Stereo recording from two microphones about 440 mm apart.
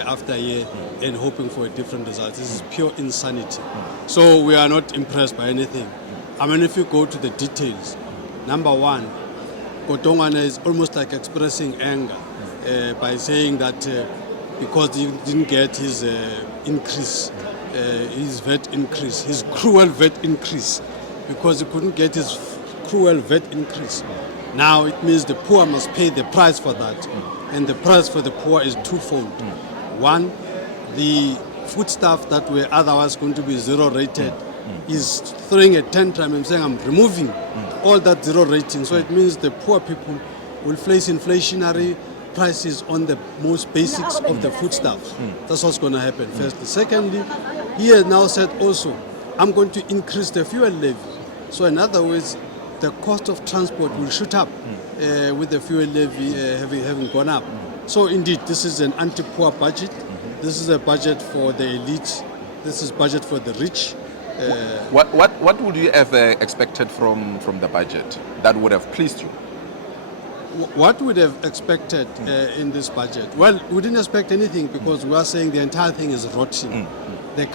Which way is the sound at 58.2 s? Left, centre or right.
Left.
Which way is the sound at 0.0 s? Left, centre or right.
Left.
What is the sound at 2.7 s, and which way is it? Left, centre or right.
Speech, left.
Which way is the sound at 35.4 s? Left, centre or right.
Left.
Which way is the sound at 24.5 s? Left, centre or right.
Left.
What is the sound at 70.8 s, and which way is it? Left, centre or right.
A man's voice, left.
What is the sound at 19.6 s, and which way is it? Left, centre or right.
Speech, left.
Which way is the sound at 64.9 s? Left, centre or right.
Right.